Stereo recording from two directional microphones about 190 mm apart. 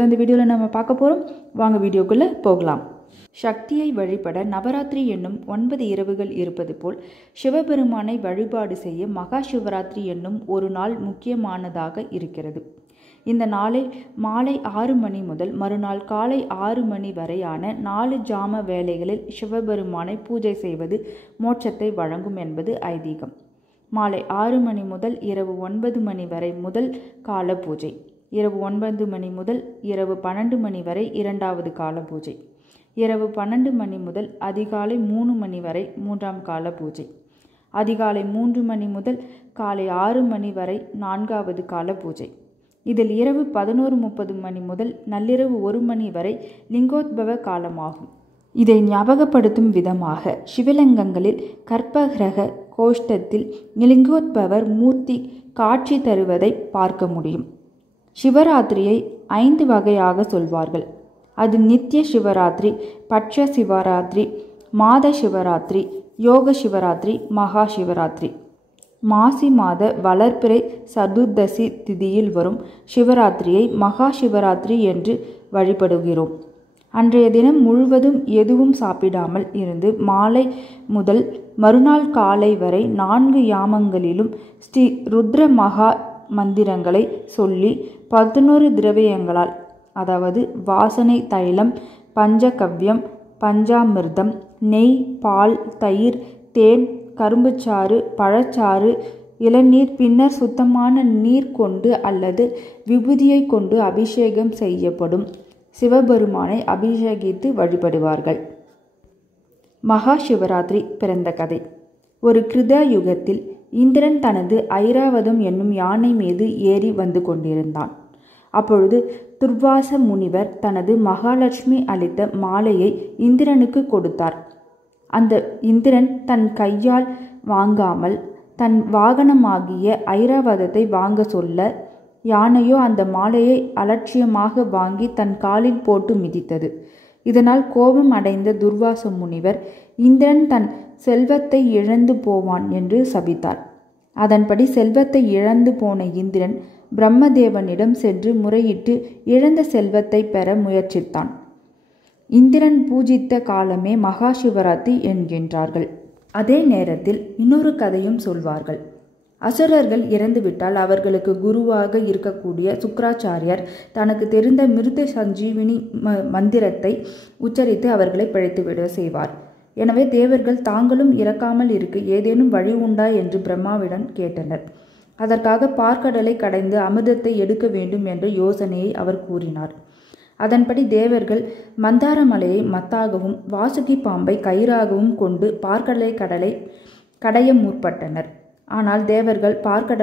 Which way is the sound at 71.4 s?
5° left (ahead or behind).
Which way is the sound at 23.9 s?
5° left (ahead or behind).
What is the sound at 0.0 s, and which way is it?
A woman's voice, 5° left (ahead or behind).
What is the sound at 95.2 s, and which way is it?
A woman's voice, 10° left (ahead or behind).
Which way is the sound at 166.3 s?
15° left (ahead or behind).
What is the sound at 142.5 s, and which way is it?
A woman's voice, 15° left (ahead or behind).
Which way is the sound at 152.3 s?
20° left (ahead or behind).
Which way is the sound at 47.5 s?
5° left (ahead or behind).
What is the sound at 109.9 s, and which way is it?
A woman's voice, 5° left (ahead or behind).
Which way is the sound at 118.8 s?
10° left (ahead or behind).